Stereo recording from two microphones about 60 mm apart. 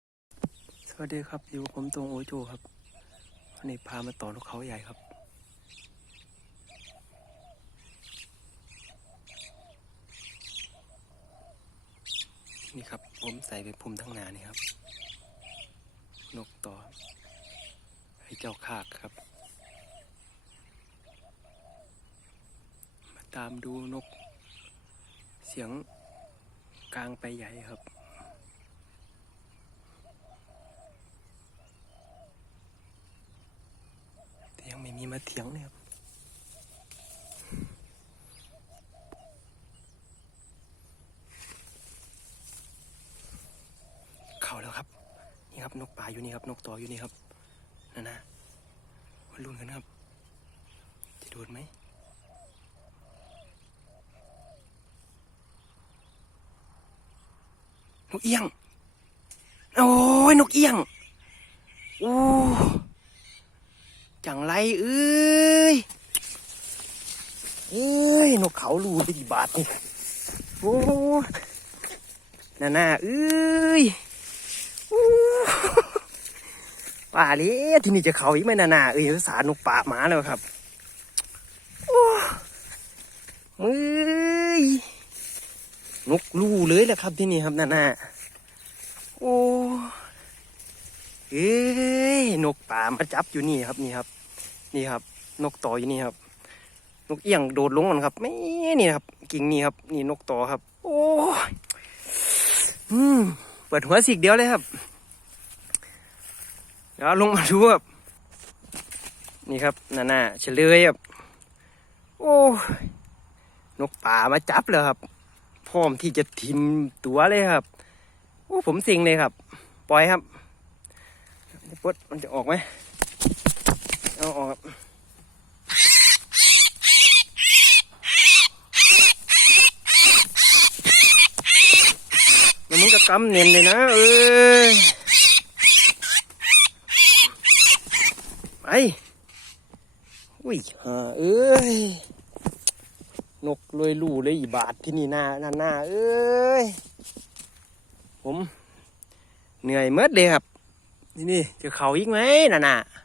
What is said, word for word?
สวัสดีครับอยู่ผมตรงโอโจครับวันนี้พามาต่อนกเขาใหญ่ครับนี่ครับผมใส่ไปพุ่มทั้งนานี่ครับนกต่อให้เจ้าคากครับมาตามดูนกเสียงกลางไปใหญ่ครับแต่ยังไม่มีมาเถียงเนี่ยครับเข้าแล้วครับนี่ครับนกป่าอยู่นี่ครับนกต่ออยู่นี่ครับนั่นนะมาลุ้นกันครับจะโดนไหมนกเอี้ยงโอ้ยนกเอี้ยงโอ้จังไรเอ้ยเอ้ยนกเขาลูดกี่บาทนี่โอ้น่าน่าเอ้ยป่าเลยที่นี่จะเขาอีกไหมน่าน่าเอ้ยภาษานกป่าหมาแล้วครับโอ้มือนกลู่เลยแหละครับที่นี่ครับน่าน่าโอ้เอ้ยนกป่ามาจับอยู่นี่ครับนี่ครับนี่ครับนกต่ออยู่นี่ครับนกเอี้ยงโดดลงกันครับไม่นี่ครับกิ่งนี่ครับนี่นกต่อครับโอ้อืมเปิดหัวสิกเดียวเลยครับเดี๋ยวลงมาดูครับนี่ครับน่าน่าเฉลยครับโอ้นกป่ามาจับเลยครับพร้อมที่จะทิ่มตัวเลยครับโอ้ผมสิงเลยครับปล่อยครับปุ๊บมันจะออกไหมเอาออกครับมันมึงจะกำเนียนเลยนะเอ้ยไปอุ้ยฮ่าเอ้ยนกลอยลู่เลยอีบาทที่นี่หน้าหน้าหน้าเอ้ยผมเหนื่อยเมื่อเลยครับนี่นี่จะเขาอีกไหมน่ะน่ะ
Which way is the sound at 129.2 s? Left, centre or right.
Right.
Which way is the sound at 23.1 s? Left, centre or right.
Centre.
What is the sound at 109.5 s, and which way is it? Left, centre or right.
Speech, left.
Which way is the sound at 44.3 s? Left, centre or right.
Left.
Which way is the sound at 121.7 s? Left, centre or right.
Left.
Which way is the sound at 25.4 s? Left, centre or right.
Centre.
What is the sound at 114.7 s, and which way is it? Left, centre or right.
Speech, left.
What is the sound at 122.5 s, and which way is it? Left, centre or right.
Speech, left.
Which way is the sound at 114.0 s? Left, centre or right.
Left.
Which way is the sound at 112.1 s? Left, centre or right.
Left.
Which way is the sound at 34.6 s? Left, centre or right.
Right.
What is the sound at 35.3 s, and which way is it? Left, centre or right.
Speech, right.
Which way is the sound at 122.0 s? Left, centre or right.
Left.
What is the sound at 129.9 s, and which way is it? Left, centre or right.
Rodents, right.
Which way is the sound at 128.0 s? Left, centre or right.
Centre.